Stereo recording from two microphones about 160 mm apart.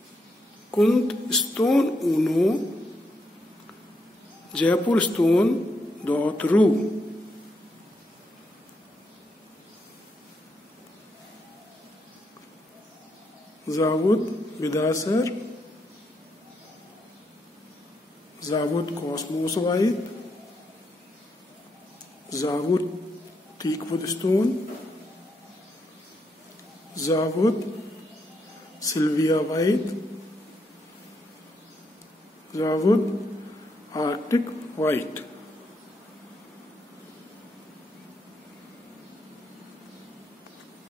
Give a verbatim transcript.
Kunt stone uno, Jaipur stone dot ru. Zavud Vidasar, Zavud Cosmos White, Zavud Teakwood stone, Zavud Sylvia White, Zavud Arctic White.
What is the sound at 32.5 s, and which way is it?
A man's voice, 20° left (ahead or behind).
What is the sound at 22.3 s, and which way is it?
Speech, 20° left (ahead or behind).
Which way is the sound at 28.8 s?
20° left (ahead or behind).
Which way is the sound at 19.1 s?
25° left (ahead or behind).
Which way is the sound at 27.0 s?
20° left (ahead or behind).